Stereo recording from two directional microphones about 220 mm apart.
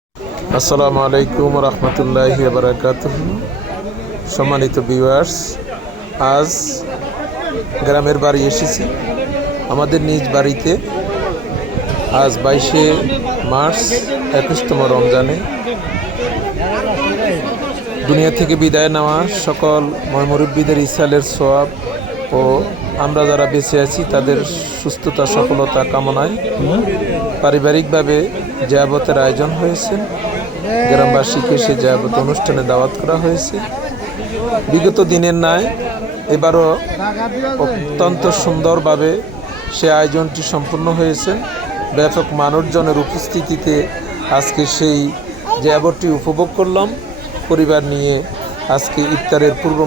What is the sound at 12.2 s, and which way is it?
Speech, 20° right (ahead or behind).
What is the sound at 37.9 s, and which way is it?
A man's voice, 20° right (ahead or behind).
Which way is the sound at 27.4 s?
20° right (ahead or behind).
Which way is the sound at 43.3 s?
15° right (ahead or behind).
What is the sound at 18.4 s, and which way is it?
Speech, 25° right (ahead or behind).